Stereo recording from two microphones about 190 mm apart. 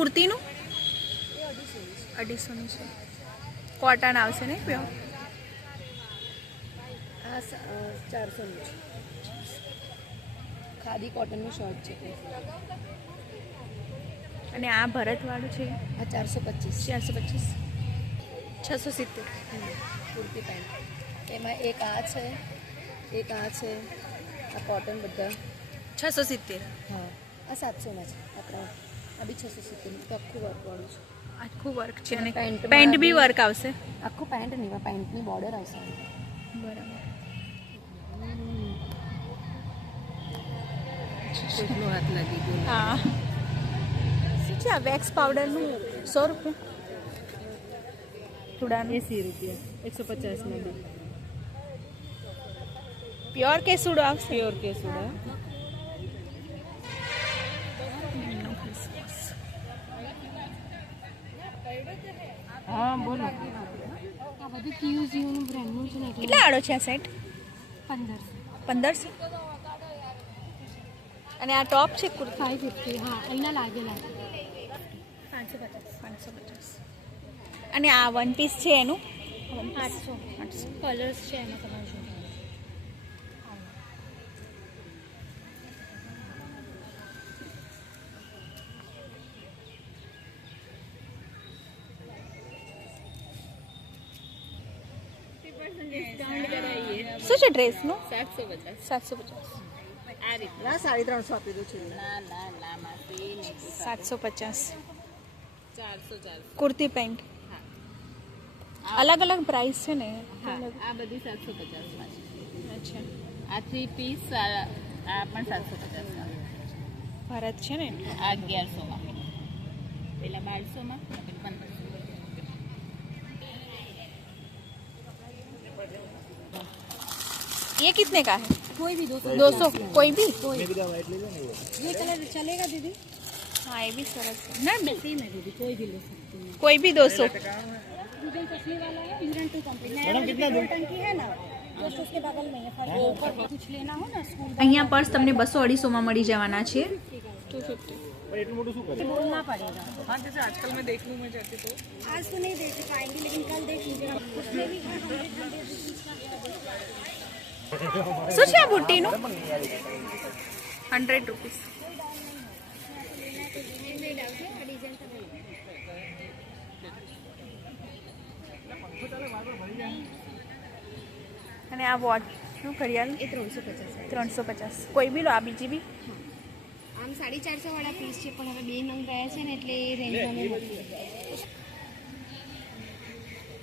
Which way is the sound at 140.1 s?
40° left (ahead or behind).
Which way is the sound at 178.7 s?
40° left (ahead or behind).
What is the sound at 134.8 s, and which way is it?
Speech, 40° left (ahead or behind).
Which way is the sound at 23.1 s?
50° left (ahead or behind).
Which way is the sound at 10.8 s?
45° left (ahead or behind).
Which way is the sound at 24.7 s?
50° left (ahead or behind).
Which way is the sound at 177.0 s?
45° left (ahead or behind).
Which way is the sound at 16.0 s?
50° left (ahead or behind).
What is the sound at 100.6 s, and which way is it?
Speech, 50° left (ahead or behind).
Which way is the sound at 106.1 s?
25° right (ahead or behind).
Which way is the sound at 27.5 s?
45° left (ahead or behind).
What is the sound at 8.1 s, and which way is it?
A woman's voice, 50° left (ahead or behind).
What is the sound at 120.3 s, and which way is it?
Speech, 40° right (ahead or behind).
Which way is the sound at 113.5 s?
15° left (ahead or behind).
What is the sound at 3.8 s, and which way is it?
Speech, 15° right (ahead or behind).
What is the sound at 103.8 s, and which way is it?
A woman's voice, 15° right (ahead or behind).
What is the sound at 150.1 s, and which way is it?
Speech, 60° right (ahead or behind).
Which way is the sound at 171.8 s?
10° right (ahead or behind).